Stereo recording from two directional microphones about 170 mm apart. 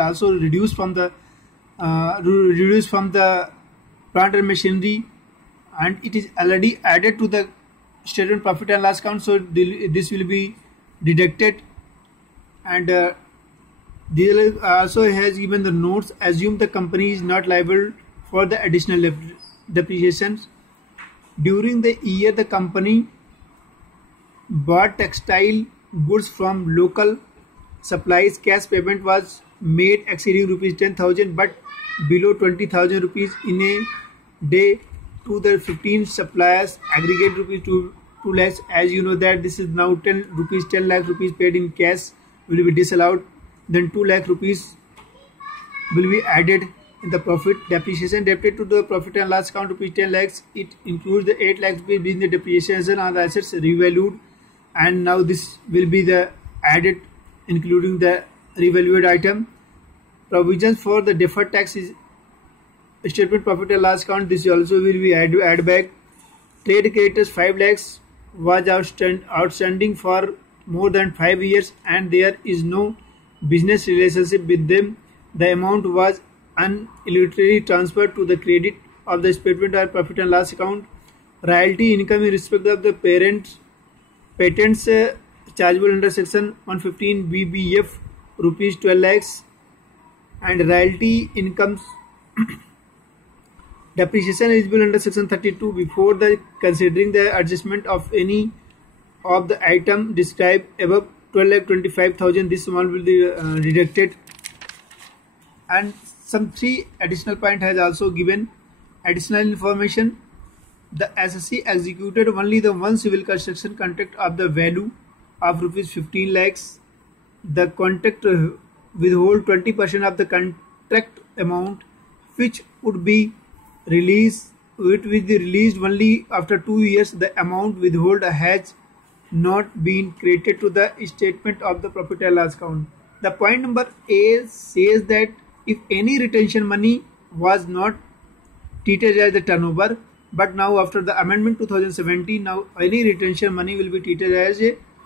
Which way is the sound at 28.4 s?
15° left (ahead or behind).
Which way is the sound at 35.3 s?
15° left (ahead or behind).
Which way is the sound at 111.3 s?
20° left (ahead or behind).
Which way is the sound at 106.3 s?
25° left (ahead or behind).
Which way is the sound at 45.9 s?
20° left (ahead or behind).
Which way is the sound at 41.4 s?
20° left (ahead or behind).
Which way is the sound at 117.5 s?
15° left (ahead or behind).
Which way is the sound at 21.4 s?
20° left (ahead or behind).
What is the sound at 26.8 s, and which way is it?
Speech, 15° left (ahead or behind).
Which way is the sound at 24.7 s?
15° left (ahead or behind).